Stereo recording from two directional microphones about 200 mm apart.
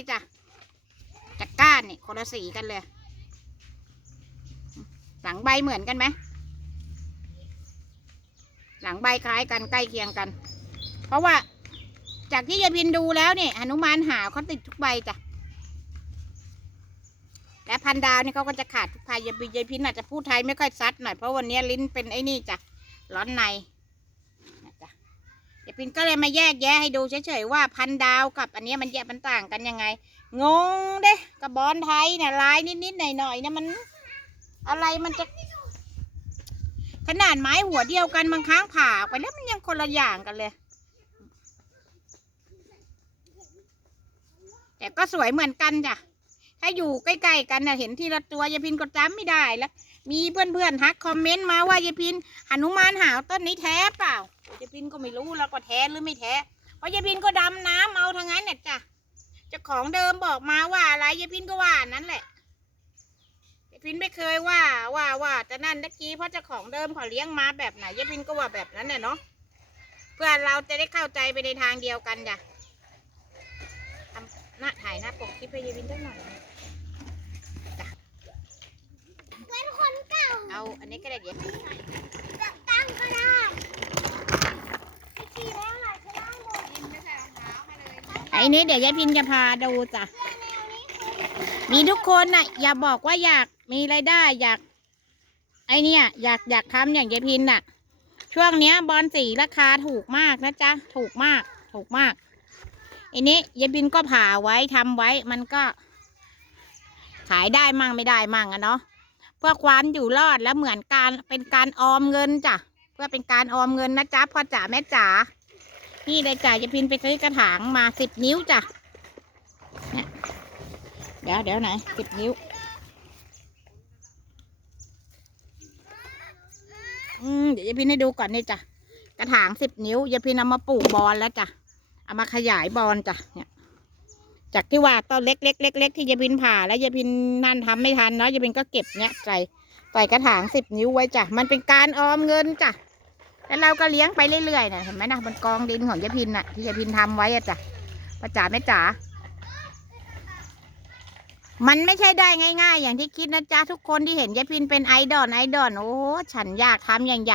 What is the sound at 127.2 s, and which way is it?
Speech, 25° left (ahead or behind).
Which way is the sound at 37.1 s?
Centre (ahead or behind).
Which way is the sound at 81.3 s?
45° right (ahead or behind).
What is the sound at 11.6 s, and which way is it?
Bird, 50° left (ahead or behind).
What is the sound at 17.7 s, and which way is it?
Speech, 5° left (ahead or behind).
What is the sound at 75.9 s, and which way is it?
Speech, 55° right (ahead or behind).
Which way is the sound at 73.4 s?
55° right (ahead or behind).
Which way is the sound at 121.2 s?
25° left (ahead or behind).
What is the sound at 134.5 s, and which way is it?
Speech, 25° left (ahead or behind).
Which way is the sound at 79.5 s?
45° right (ahead or behind).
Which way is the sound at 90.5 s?
30° right (ahead or behind).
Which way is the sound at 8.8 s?
5° left (ahead or behind).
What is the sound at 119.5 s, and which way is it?
Wild animals, 55° left (ahead or behind).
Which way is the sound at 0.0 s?
Centre (ahead or behind).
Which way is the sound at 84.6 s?
15° left (ahead or behind).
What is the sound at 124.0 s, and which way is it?
Mouse, 60° left (ahead or behind).